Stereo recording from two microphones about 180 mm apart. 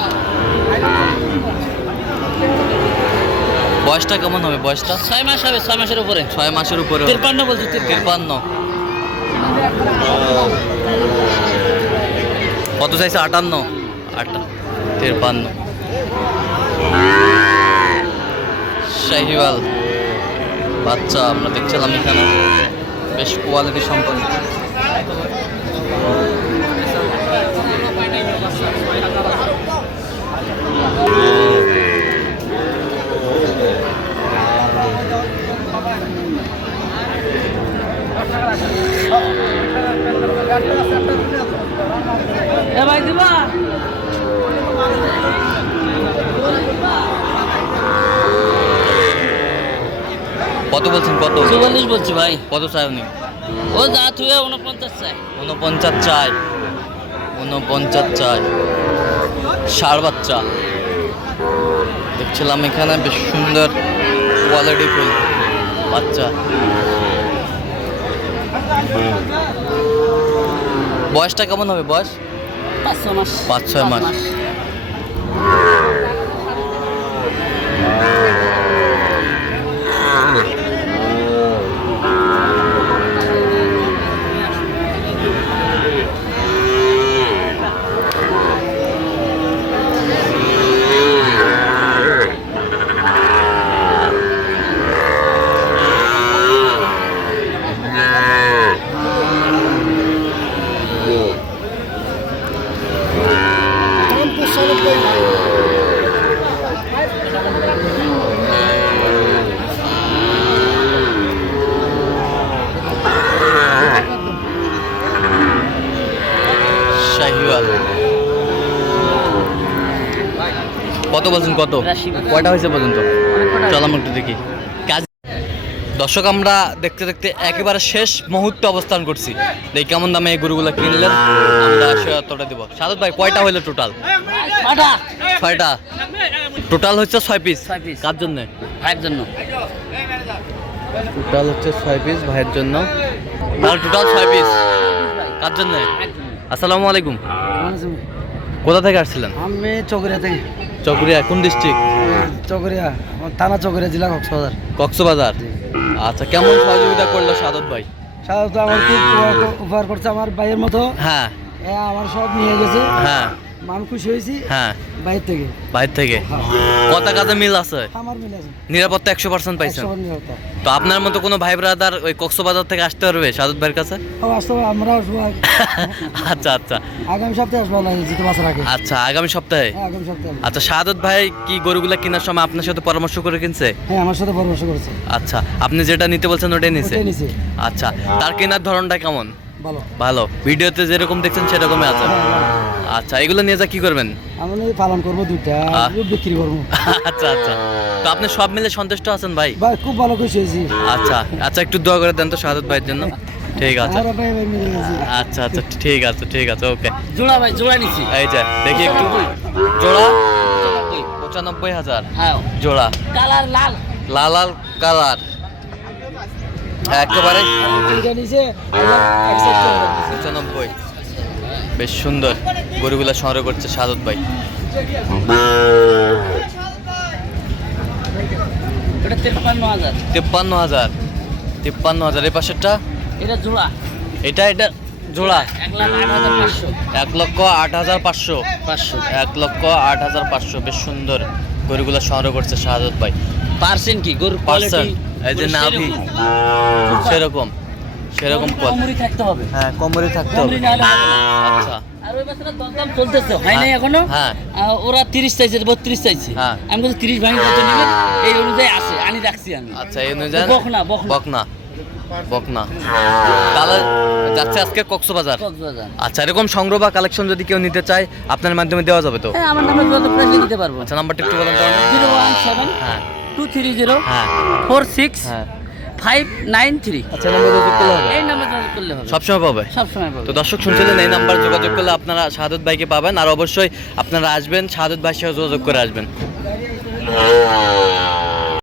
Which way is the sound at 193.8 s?
Centre (ahead or behind).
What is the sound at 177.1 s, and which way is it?
Speech, 40° right (ahead or behind).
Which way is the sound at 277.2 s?
15° left (ahead or behind).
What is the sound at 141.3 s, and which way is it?
Speech, 25° right (ahead or behind).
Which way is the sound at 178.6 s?
Centre (ahead or behind).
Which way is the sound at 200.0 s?
40° right (ahead or behind).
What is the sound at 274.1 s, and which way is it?
Speech, centre (ahead or behind).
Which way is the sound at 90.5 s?
65° right (ahead or behind).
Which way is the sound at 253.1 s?
80° right.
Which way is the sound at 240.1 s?
50° left (ahead or behind).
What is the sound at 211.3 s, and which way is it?
Speech, 5° left (ahead or behind).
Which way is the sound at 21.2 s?
5° left (ahead or behind).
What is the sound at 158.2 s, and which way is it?
A man's voice, centre (ahead or behind).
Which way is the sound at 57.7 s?
Centre (ahead or behind).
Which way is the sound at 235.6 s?
65° right (ahead or behind).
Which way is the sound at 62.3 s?
Centre (ahead or behind).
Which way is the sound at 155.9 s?
Centre (ahead or behind).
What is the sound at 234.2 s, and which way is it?
Speech, 15° right (ahead or behind).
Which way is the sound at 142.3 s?
5° right (ahead or behind).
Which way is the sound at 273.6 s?
25° right (ahead or behind).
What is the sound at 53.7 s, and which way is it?
Speech, 55° right (ahead or behind).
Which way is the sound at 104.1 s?
70° right (ahead or behind).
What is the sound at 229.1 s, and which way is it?
Speech, 75° right (ahead or behind).